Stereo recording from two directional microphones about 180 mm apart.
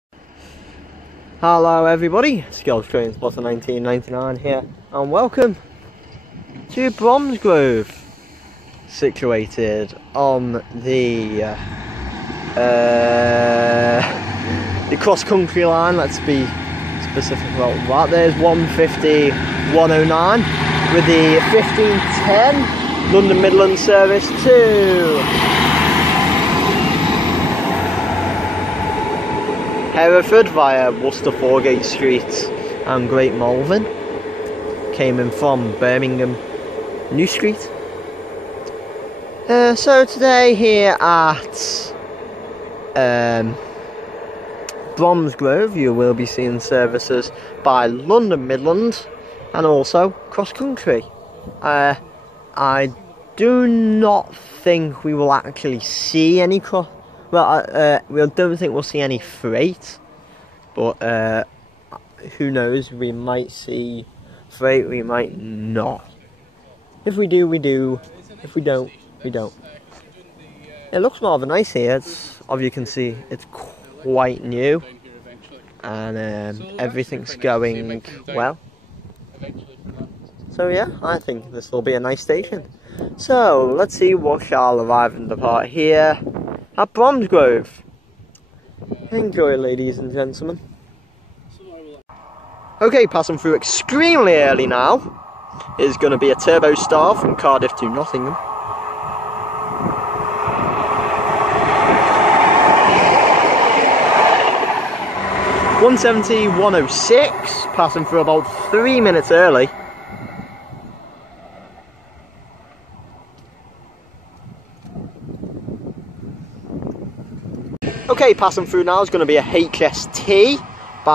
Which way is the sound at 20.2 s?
Centre (ahead or behind).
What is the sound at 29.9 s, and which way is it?
Speech, centre (ahead or behind).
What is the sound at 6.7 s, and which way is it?
Speech, 5° left (ahead or behind).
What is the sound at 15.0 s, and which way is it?
Speech, centre (ahead or behind).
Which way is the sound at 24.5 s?
20° left (ahead or behind).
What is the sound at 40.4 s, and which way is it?
Speech, 5° left (ahead or behind).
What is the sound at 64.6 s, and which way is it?
Speech, 15° left (ahead or behind).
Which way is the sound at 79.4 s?
35° right (ahead or behind).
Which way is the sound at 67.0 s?
25° left (ahead or behind).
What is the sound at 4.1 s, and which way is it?
Speech, 20° right (ahead or behind).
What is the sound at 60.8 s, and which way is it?
Speech, 5° left (ahead or behind).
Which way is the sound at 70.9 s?
30° left (ahead or behind).